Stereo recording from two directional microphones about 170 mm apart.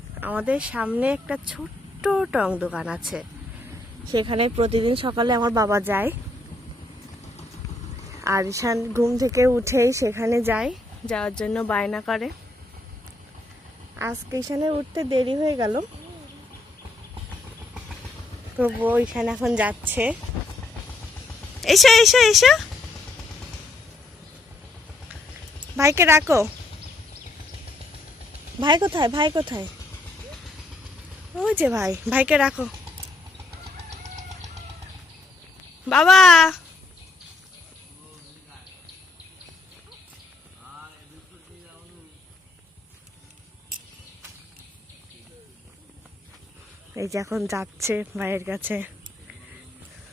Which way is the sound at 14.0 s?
15° right (ahead or behind).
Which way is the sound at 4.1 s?
30° right (ahead or behind).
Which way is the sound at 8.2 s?
15° right (ahead or behind).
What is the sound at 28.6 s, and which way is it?
Speech, 25° right (ahead or behind).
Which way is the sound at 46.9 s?
20° right (ahead or behind).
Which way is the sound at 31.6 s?
15° right (ahead or behind).